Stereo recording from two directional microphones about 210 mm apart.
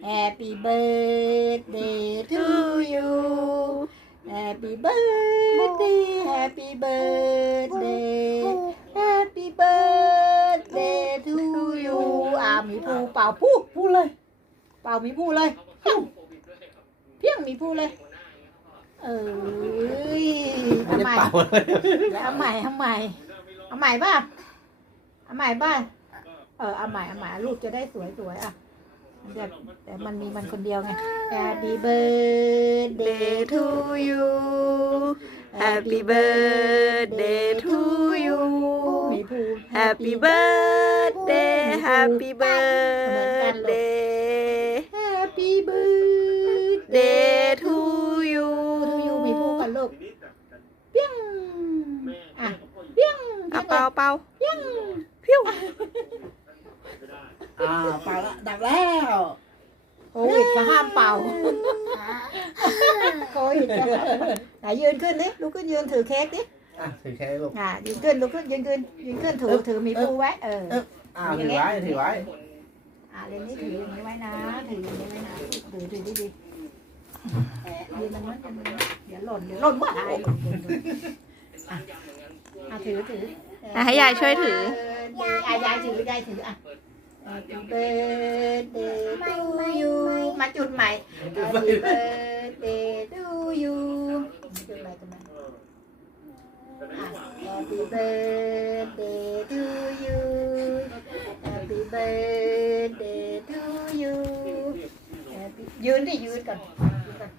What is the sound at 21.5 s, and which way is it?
Child singing, 20° right (ahead or behind).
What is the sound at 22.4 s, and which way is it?
Child singing, 20° right (ahead or behind).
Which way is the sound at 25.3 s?
20° right (ahead or behind).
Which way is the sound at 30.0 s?
20° right (ahead or behind).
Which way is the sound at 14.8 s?
25° right (ahead or behind).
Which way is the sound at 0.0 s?
25° right (ahead or behind).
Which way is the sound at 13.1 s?
20° right (ahead or behind).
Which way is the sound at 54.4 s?
25° right (ahead or behind).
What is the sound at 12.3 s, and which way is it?
Dog, 20° right (ahead or behind).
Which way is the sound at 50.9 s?
25° right (ahead or behind).